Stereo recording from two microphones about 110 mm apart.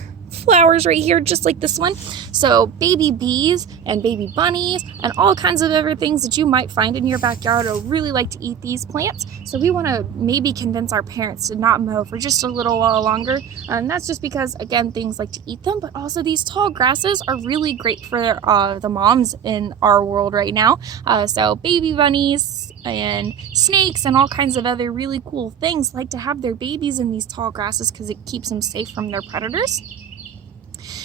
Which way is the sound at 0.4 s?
90° right.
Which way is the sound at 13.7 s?
25° right (ahead or behind).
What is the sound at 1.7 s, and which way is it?
Speech, 40° right (ahead or behind).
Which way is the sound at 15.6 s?
35° right (ahead or behind).